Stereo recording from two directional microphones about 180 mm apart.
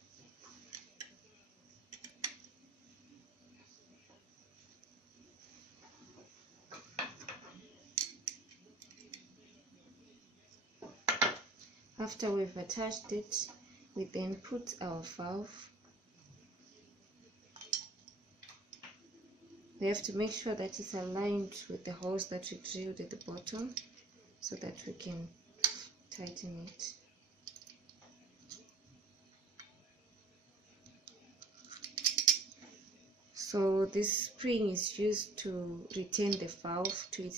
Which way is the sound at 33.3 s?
20° right (ahead or behind).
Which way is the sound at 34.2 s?
30° right (ahead or behind).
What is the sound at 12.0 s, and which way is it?
Speech, 20° right (ahead or behind).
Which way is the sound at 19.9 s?
25° right (ahead or behind).